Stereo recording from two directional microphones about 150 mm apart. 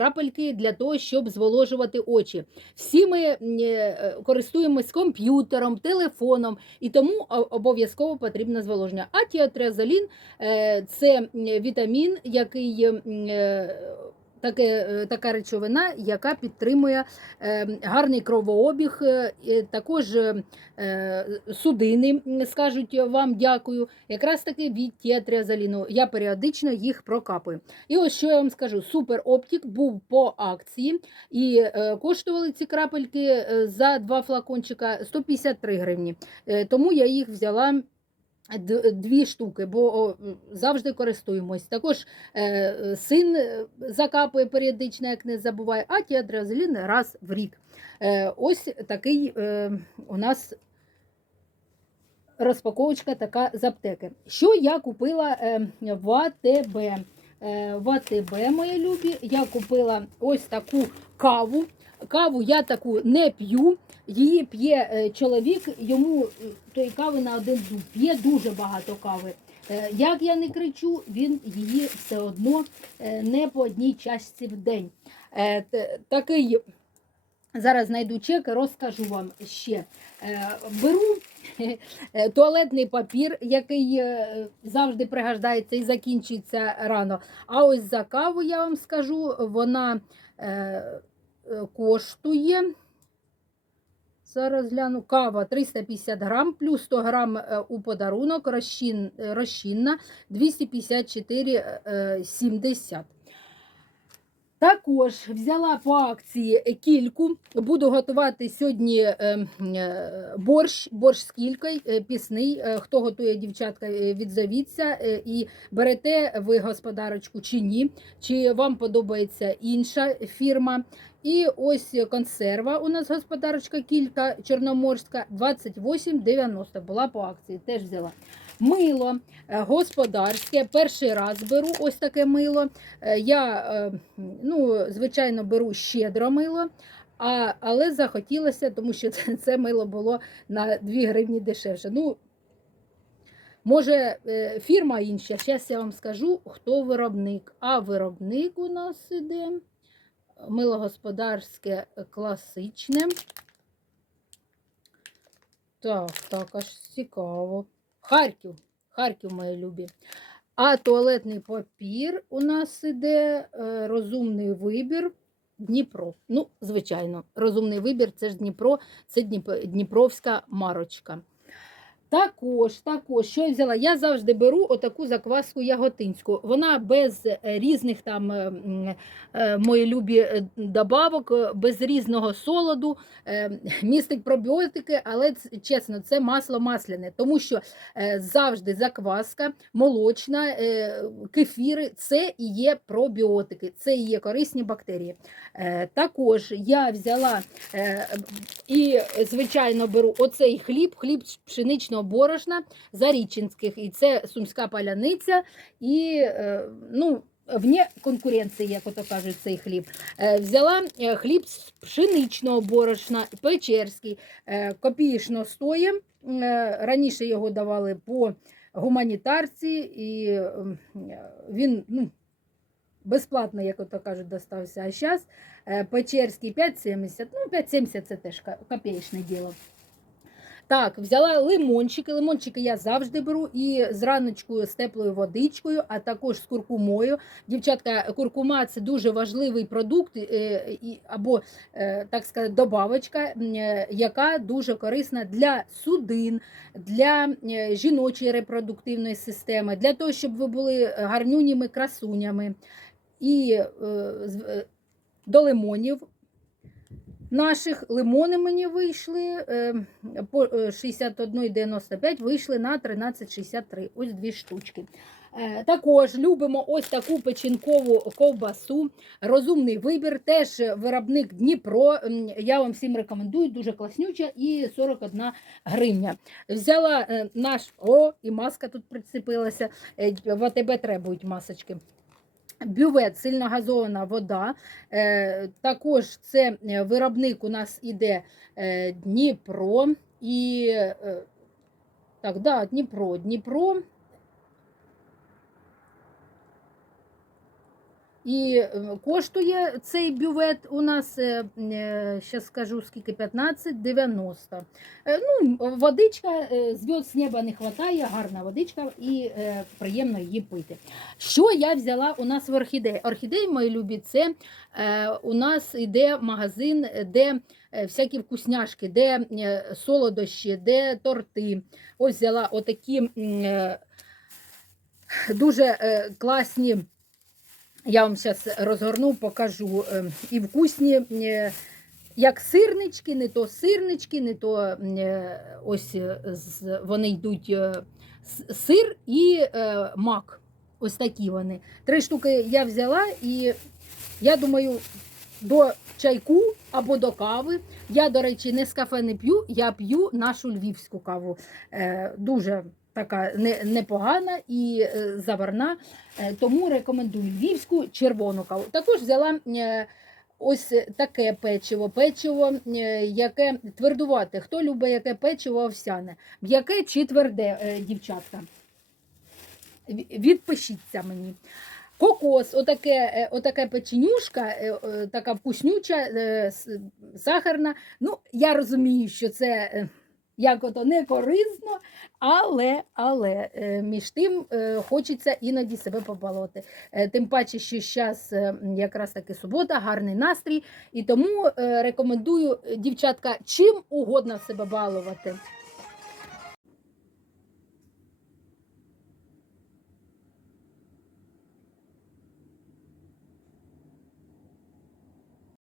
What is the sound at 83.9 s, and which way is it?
A woman's voice, 25° left (ahead or behind).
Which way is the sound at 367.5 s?
55° left (ahead or behind).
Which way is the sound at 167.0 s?
35° right (ahead or behind).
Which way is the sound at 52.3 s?
20° left (ahead or behind).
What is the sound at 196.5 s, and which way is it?
Speech, 25° left (ahead or behind).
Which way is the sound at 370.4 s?
20° right (ahead or behind).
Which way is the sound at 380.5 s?
45° left (ahead or behind).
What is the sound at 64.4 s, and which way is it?
A woman's voice, centre (ahead or behind).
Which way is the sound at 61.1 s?
15° right (ahead or behind).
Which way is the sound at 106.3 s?
20° right (ahead or behind).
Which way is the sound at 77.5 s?
Centre (ahead or behind).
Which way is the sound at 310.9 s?
30° left (ahead or behind).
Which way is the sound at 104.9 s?
45° left (ahead or behind).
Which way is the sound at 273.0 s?
40° left (ahead or behind).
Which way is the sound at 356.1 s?
55° left (ahead or behind).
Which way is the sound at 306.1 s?
40° left (ahead or behind).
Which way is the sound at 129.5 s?
20° right (ahead or behind).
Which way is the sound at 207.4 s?
50° left (ahead or behind).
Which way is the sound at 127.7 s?
45° left (ahead or behind).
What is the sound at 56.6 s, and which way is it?
Speech, 40° left (ahead or behind).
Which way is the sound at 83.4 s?
10° right (ahead or behind).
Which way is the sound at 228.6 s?
45° left (ahead or behind).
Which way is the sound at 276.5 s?
30° right (ahead or behind).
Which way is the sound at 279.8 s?
30° right (ahead or behind).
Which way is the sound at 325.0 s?
20° right (ahead or behind).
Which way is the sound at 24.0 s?
35° right (ahead or behind).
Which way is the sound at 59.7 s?
35° left (ahead or behind).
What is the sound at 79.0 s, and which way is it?
Speech, 55° left (ahead or behind).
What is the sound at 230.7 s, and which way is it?
Speech, 25° right (ahead or behind).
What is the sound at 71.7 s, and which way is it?
Speech, 60° left (ahead or behind).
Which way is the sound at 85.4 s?
25° right (ahead or behind).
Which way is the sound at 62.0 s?
30° right (ahead or behind).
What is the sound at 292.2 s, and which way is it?
Speech, 25° right (ahead or behind).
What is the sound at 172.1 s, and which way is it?
Speech, 35° left (ahead or behind).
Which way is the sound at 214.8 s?
20° right (ahead or behind).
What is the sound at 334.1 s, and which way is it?
Speech, 20° right (ahead or behind).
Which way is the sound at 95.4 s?
30° right (ahead or behind).